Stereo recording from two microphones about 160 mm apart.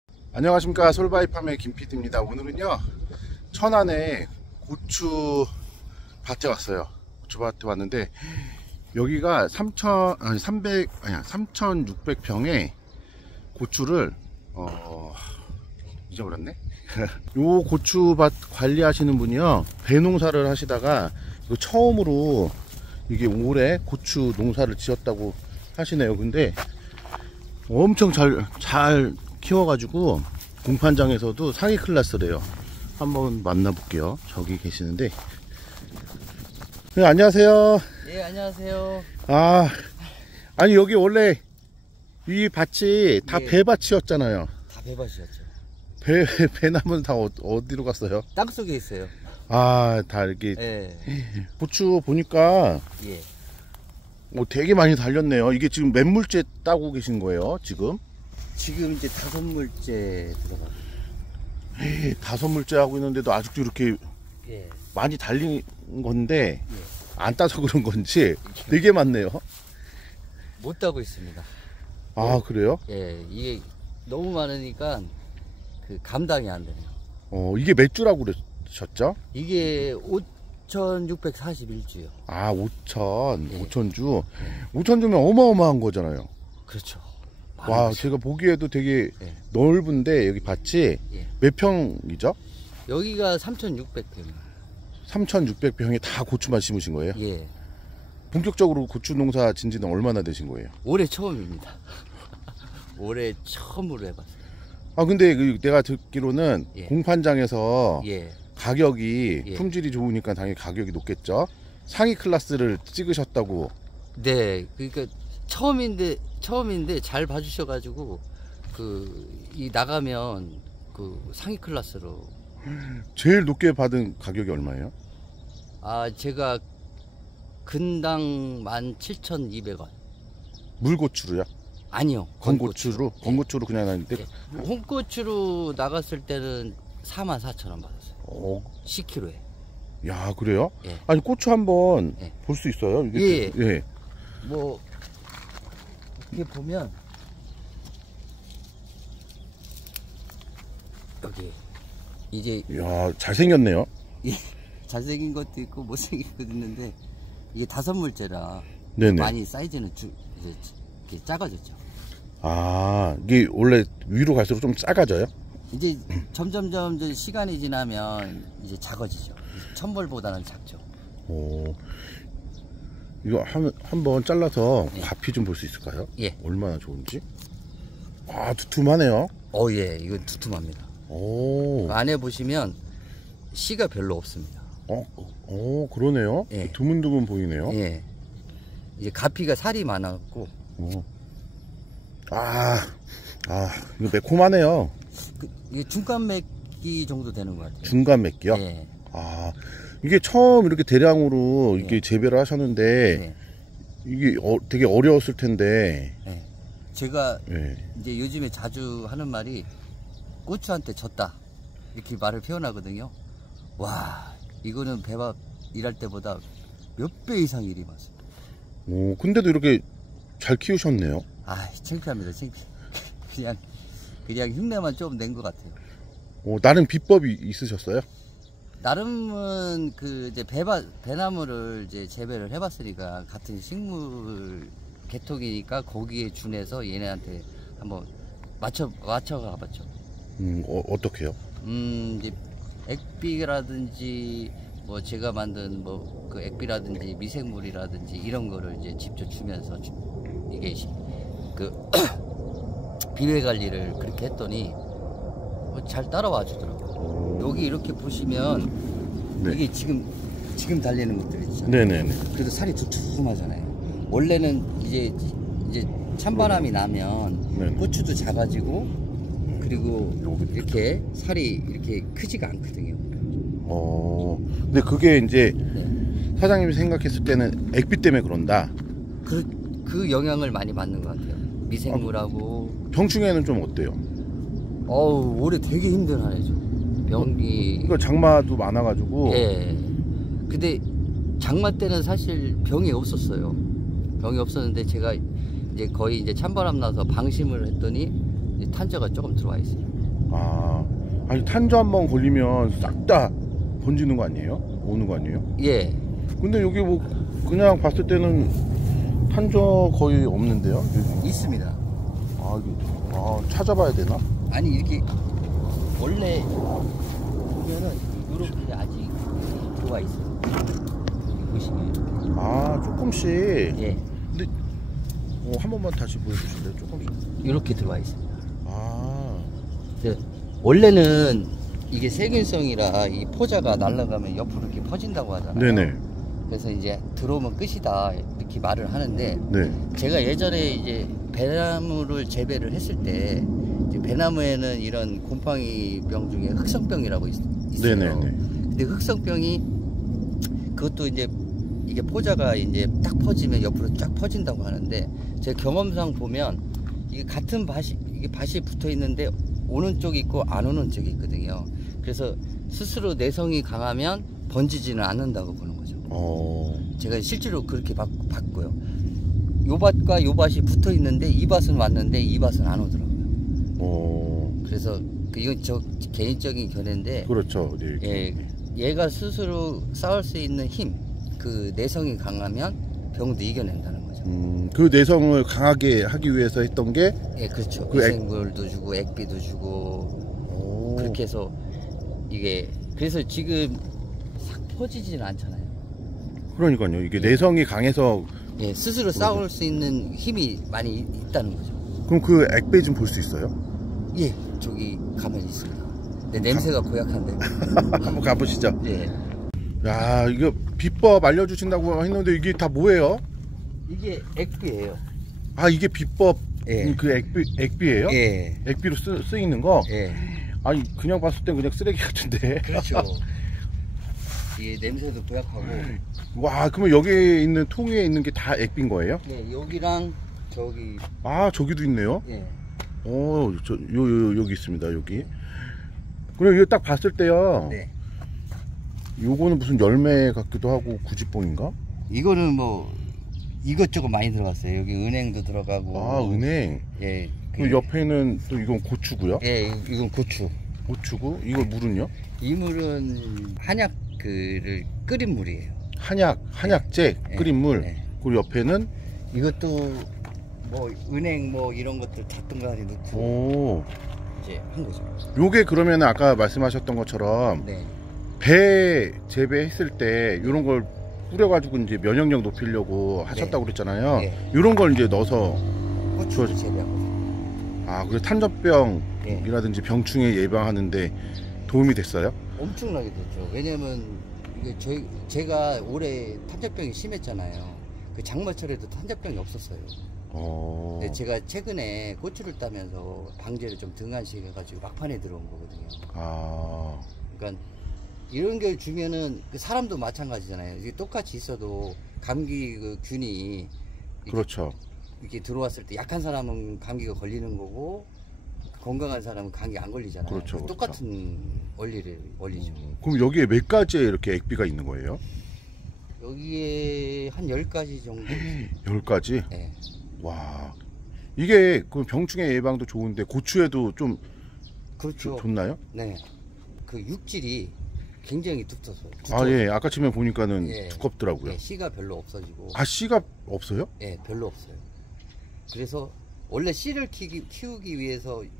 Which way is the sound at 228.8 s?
15° left (ahead or behind).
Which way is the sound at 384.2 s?
35° right (ahead or behind).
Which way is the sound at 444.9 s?
65° right (ahead or behind).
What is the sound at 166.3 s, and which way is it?
Speech, 25° left (ahead or behind).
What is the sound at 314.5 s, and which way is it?
Speech, 65° right (ahead or behind).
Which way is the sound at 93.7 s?
5° left (ahead or behind).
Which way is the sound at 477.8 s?
Centre (ahead or behind).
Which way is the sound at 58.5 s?
70° left (ahead or behind).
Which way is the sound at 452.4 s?
90° right.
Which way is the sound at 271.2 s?
60° left (ahead or behind).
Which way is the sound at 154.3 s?
25° left (ahead or behind).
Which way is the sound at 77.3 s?
5° right (ahead or behind).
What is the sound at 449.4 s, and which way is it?
Speech, 75° right (ahead or behind).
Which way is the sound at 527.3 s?
25° right (ahead or behind).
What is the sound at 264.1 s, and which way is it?
A man's voice, 50° left (ahead or behind).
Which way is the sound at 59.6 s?
90° left.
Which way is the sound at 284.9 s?
10° left (ahead or behind).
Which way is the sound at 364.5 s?
20° right (ahead or behind).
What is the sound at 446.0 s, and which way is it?
Speech, centre (ahead or behind).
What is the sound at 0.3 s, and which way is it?
Speech, centre (ahead or behind).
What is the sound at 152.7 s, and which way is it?
Speech, 15° right (ahead or behind).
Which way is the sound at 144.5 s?
Centre (ahead or behind).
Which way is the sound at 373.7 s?
35° right (ahead or behind).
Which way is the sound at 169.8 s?
20° left (ahead or behind).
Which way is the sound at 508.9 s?
25° right (ahead or behind).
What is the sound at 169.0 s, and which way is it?
Speech, 20° right (ahead or behind).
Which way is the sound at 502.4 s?
70° right (ahead or behind).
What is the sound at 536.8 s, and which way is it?
Speech, 55° right (ahead or behind).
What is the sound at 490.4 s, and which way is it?
Mantra, 10° left (ahead or behind).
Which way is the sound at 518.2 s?
5° left (ahead or behind).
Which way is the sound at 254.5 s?
30° right (ahead or behind).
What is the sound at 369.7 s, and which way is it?
Speech, 5° right (ahead or behind).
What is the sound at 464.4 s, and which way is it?
Speech, 40° right (ahead or behind).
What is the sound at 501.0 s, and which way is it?
Speech, 25° right (ahead or behind).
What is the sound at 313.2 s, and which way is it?
Speech, 5° right (ahead or behind).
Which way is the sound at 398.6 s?
25° right (ahead or behind).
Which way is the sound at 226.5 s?
Centre (ahead or behind).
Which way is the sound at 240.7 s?
5° right (ahead or behind).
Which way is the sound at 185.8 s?
10° right (ahead or behind).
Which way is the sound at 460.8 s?
70° right (ahead or behind).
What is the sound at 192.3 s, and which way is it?
Speech, 25° right (ahead or behind).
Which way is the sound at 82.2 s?
5° right (ahead or behind).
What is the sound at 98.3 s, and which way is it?
Speech, centre (ahead or behind).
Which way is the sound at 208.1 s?
20° left (ahead or behind).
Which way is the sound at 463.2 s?
5° left (ahead or behind).